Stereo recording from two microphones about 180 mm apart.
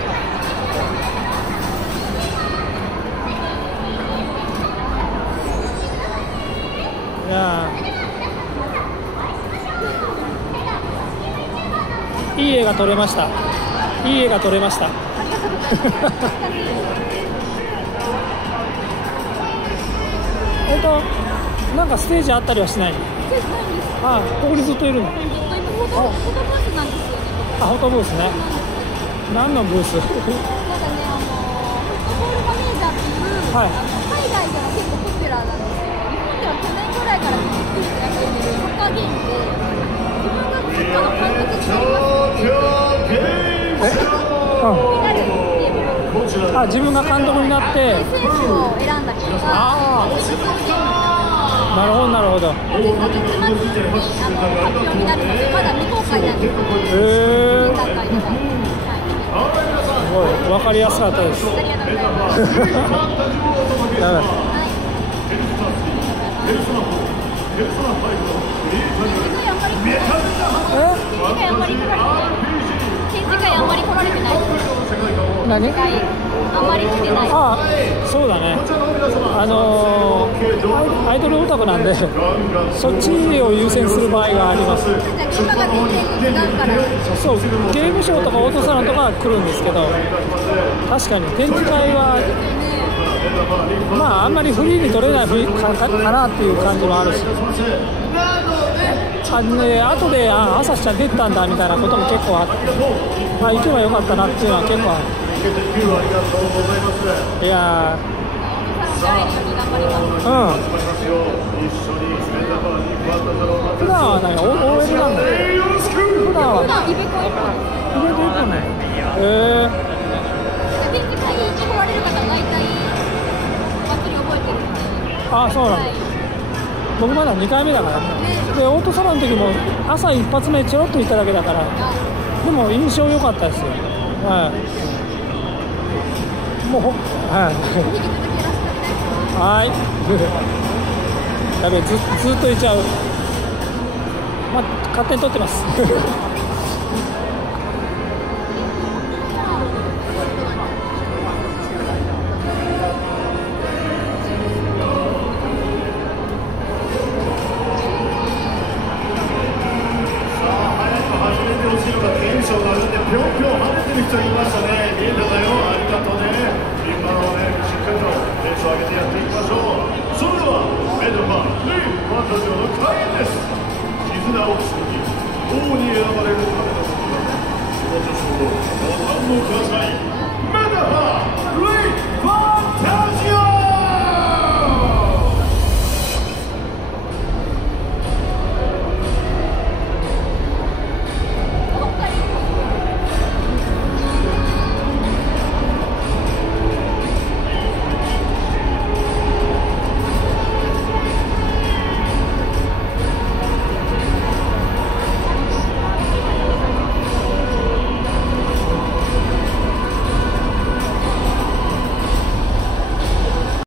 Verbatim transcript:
いい絵が撮れました。いい絵が撮れました。えっとなんかステージあったりはしない？ステージないんです。ああ、ここにずっといるの。ずっと今フォトブースなんですよね。あ、フォトブースね。何のブース？なんかね、あのフットボールマネージャーっていう、はい、海外では結構ポピュラーなんですよ。日本では去年ぐらいから作ってやってるサッカーゲームで、自分がサッカーの監督になりますっていう。え？うん。になるっていう。あ、自分が監督になって。選手を選んだ人が。ああ。なるほどなるほど。月末にあの発表になるのでまだ未公開なんです。へえ。現段階では。すごい分かりやすかったです。ありがとうございます。やばい。え？あんまり来られて展示会あんまり来られてない。何？あんまり来てない。ああ、そうだね。あのー、アイドルオタクなんで、そっちを優先する場合があります。そう、ゲームショーとかオートサロンとかは来るんですけど、確かに展示会は、まあ、あんまりフリーに取れないかなっていう感じもあるし、あね、後で、あ、朝日ちゃん出てたんだみたいなことも結構あって、まあ、行けばよかったなっていうのは結構ある。いやー、うん。普段は何、オーエル なんだよ。普段はイベントいっぽんね。へえ。展示会に来られる方大体ばっくり覚えてるみたいな。あ、そうなんだ。僕まだにかいめだからね。で、オートサロンの時も朝一発目ちょろっと行っただけだから、でも印象良かったですよ。はい。もう、はい。はい。やべえ、ず、ずっといちゃう。まあ、勝手に撮ってます。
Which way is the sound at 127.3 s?
30° left (ahead or behind).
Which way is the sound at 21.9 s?
35° left (ahead or behind).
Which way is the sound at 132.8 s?
35° left (ahead or behind).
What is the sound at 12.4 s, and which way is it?
Speech, 35° left (ahead or behind).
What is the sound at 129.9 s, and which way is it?
Speech, 30° left (ahead or behind).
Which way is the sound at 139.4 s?
25° left (ahead or behind).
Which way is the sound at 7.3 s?
25° left (ahead or behind).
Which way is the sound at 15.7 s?
25° left (ahead or behind).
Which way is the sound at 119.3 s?
30° left (ahead or behind).